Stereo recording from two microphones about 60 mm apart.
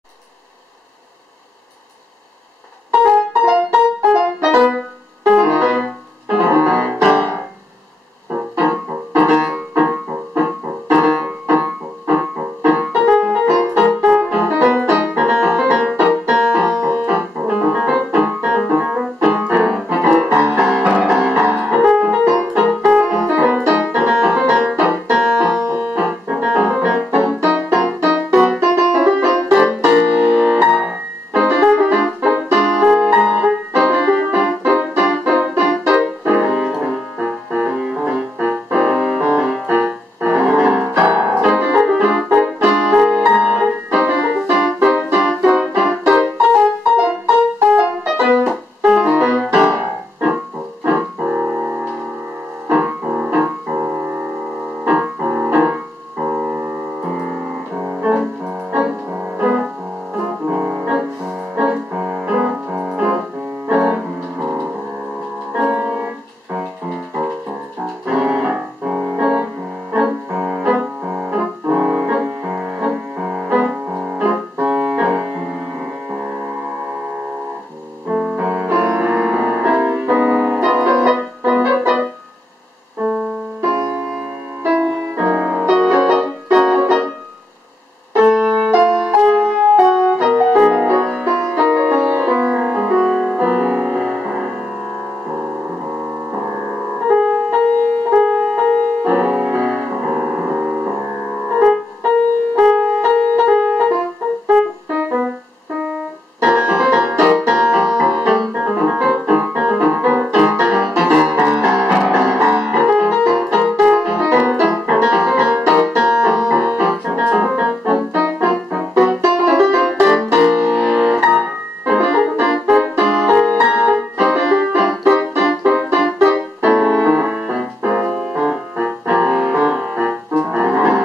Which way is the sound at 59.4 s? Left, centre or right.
Right.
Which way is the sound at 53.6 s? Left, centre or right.
Right.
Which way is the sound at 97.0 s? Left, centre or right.
Centre.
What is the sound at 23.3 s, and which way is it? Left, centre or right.
Music, right.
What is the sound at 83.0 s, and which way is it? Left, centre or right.
Music, centre.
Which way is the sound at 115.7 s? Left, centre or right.
Right.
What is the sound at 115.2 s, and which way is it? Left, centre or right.
Music, centre.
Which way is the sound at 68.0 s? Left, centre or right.
Centre.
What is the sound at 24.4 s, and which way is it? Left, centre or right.
Music, right.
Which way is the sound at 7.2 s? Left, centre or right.
Right.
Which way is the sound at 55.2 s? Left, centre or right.
Right.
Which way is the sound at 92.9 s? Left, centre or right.
Centre.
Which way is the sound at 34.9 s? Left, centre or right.
Centre.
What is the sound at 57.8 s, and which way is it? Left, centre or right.
Keyboard, centre.